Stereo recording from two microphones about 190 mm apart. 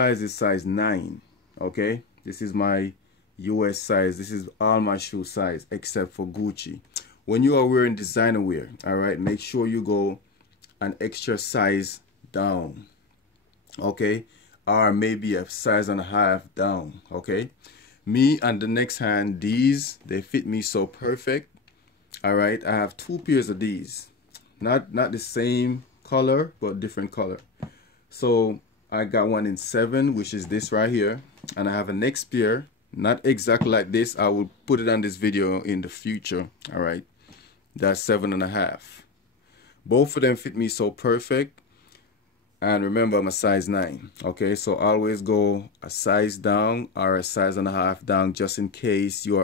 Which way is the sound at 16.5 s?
65° left (ahead or behind).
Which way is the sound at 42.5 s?
60° left (ahead or behind).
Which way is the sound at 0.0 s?
60° left (ahead or behind).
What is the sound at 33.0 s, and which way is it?
Speech, 60° left (ahead or behind).